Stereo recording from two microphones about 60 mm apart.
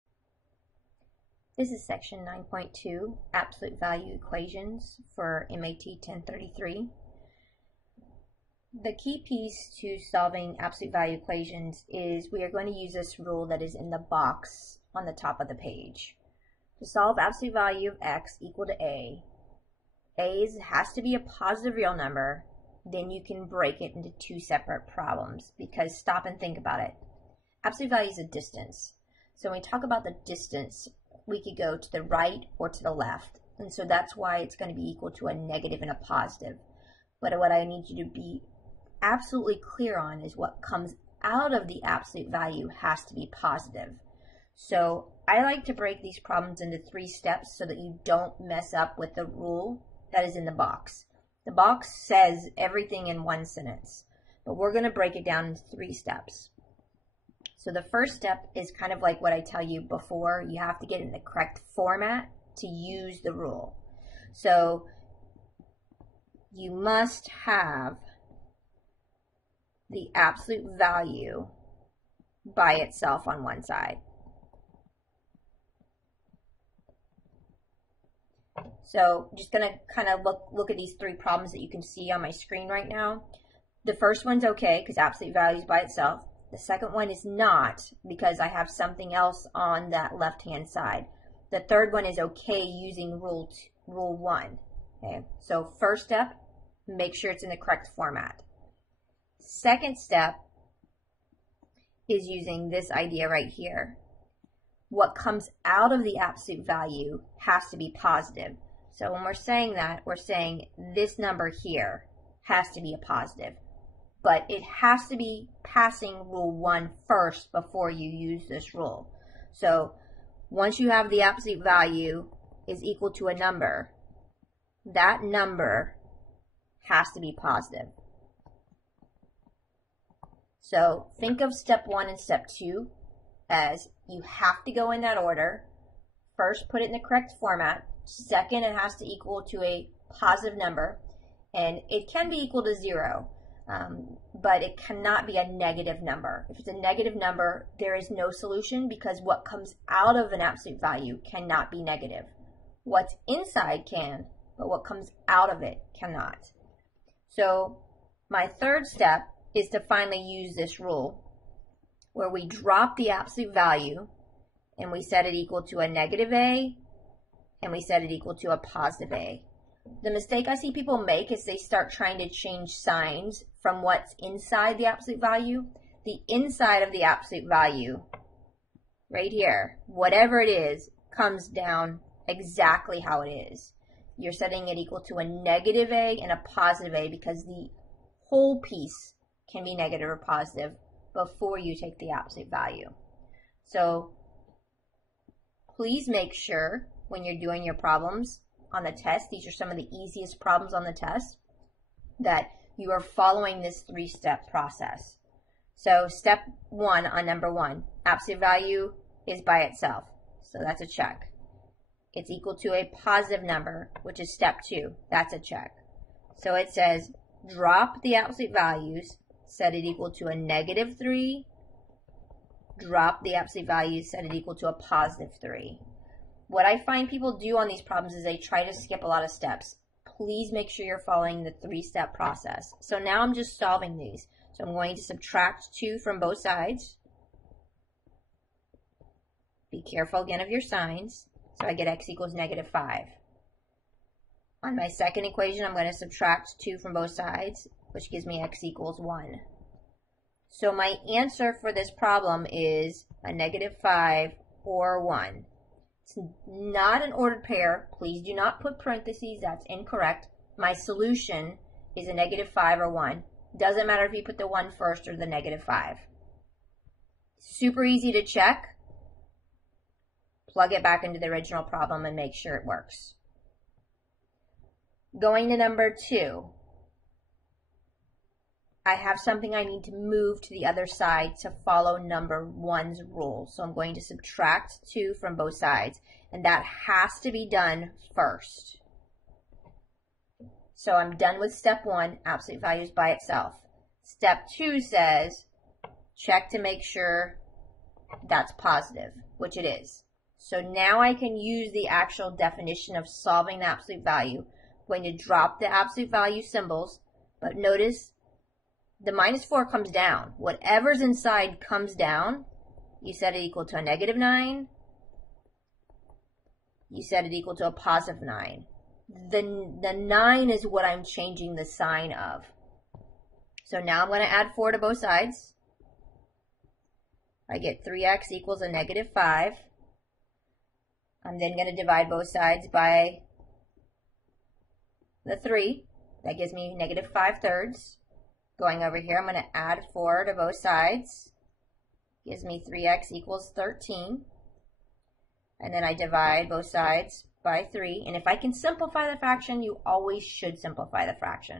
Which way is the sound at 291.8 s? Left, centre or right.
Right.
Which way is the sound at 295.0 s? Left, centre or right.
Right.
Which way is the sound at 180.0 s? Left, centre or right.
Right.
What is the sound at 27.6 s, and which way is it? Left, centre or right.
Speech, right.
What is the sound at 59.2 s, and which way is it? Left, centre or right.
A woman's voice, right.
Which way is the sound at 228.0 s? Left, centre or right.
Right.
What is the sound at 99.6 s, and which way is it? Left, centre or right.
A woman's voice, right.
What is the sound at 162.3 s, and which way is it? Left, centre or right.
A woman's voice, right.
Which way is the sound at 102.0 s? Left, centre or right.
Right.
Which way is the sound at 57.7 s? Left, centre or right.
Right.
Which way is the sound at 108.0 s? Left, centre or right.
Right.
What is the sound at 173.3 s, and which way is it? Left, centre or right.
A woman's voice, right.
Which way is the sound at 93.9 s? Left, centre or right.
Right.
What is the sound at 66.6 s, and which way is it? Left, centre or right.
Speech, right.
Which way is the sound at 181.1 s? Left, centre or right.
Right.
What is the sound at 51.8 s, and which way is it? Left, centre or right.
A woman's voice, right.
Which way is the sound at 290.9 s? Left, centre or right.
Right.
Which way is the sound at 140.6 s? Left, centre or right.
Right.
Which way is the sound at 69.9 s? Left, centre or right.
Right.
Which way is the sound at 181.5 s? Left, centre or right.
Right.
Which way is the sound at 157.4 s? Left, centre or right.
Right.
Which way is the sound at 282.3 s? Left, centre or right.
Centre.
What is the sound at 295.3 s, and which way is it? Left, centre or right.
Speech, right.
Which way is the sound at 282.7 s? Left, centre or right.
Right.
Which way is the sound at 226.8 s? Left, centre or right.
Right.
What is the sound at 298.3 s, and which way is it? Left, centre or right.
A woman's voice, right.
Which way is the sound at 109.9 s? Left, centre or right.
Right.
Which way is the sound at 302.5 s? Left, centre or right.
Right.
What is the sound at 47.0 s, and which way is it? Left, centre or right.
A woman's voice, right.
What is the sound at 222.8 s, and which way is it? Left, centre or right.
Speech, right.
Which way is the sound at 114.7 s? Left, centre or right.
Right.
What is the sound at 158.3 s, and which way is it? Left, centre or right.
A woman's voice, right.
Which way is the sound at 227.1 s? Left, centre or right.
Right.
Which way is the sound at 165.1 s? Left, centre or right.
Right.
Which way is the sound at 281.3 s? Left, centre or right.
Right.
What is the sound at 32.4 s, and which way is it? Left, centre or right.
Speech, right.